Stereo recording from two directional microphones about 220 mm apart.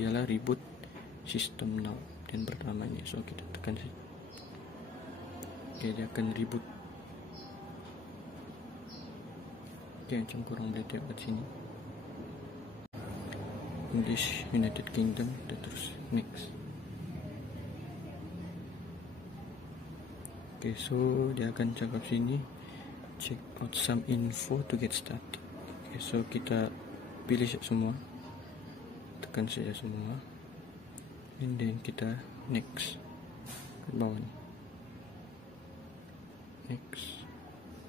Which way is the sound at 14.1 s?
55° left (ahead or behind).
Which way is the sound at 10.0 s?
55° left (ahead or behind).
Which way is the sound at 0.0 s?
50° left (ahead or behind).